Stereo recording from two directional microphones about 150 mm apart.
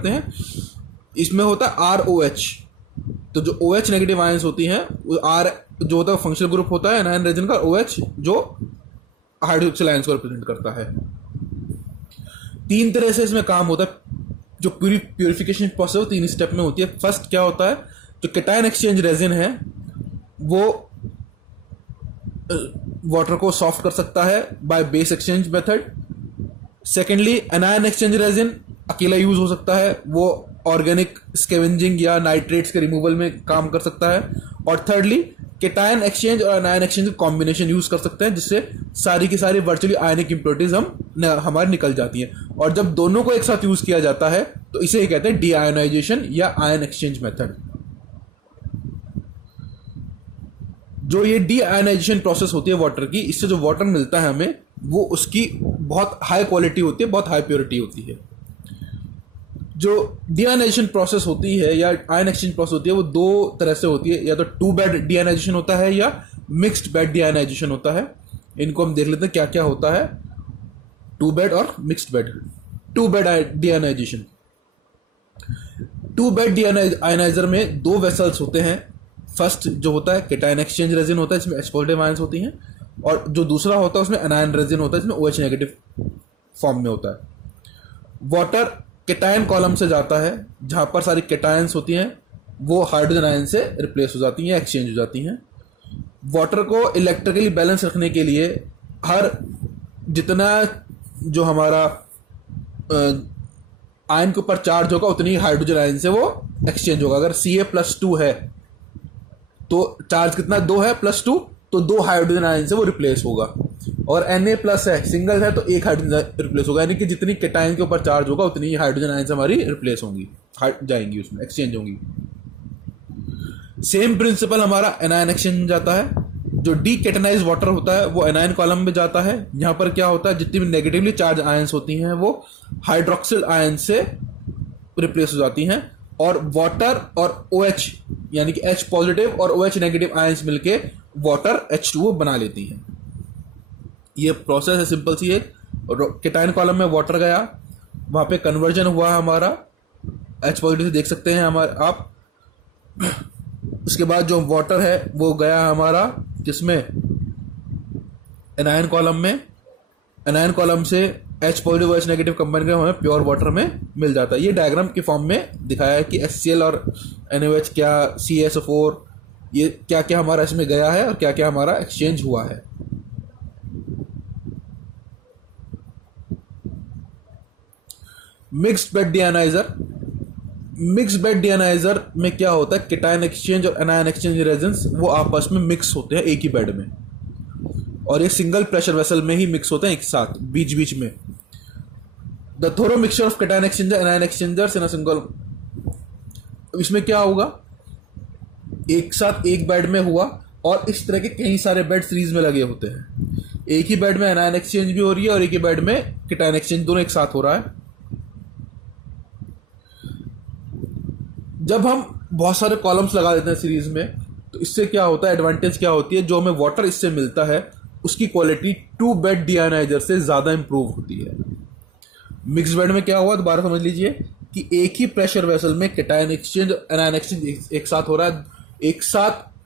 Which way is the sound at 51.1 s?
65° right (ahead or behind).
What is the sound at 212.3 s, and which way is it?
Speech, 45° right (ahead or behind).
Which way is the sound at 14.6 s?
60° right (ahead or behind).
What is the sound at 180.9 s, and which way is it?
Speech, 45° right (ahead or behind).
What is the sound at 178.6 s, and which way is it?
Speech, 50° right (ahead or behind).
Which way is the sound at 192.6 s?
50° right (ahead or behind).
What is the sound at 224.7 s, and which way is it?
Speech, 65° right (ahead or behind).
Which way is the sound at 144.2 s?
75° right (ahead or behind).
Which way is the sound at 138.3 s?
45° right (ahead or behind).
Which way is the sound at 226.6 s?
45° right (ahead or behind).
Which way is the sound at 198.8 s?
50° right (ahead or behind).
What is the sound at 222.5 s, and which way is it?
Speech, 45° right (ahead or behind).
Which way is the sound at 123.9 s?
60° right (ahead or behind).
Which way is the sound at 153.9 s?
65° right (ahead or behind).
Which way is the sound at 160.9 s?
60° right (ahead or behind).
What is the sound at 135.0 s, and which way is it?
Speech, 60° right (ahead or behind).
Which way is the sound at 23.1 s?
45° right (ahead or behind).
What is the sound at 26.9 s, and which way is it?
Speech, 50° right (ahead or behind).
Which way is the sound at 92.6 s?
45° right (ahead or behind).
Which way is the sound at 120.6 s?
55° right (ahead or behind).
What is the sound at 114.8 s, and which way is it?
Speech, 20° right (ahead or behind).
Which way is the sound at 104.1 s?
45° right (ahead or behind).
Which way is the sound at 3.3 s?
45° right (ahead or behind).